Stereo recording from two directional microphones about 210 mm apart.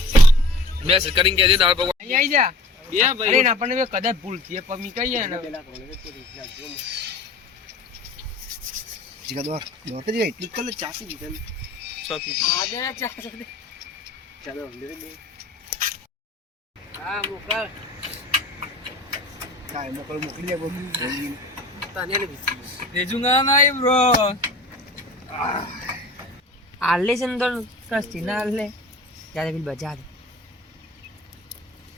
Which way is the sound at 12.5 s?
15° left (ahead or behind).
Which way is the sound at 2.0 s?
40° right (ahead or behind).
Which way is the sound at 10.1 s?
50° right (ahead or behind).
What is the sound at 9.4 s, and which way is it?
A man's voice, 30° right (ahead or behind).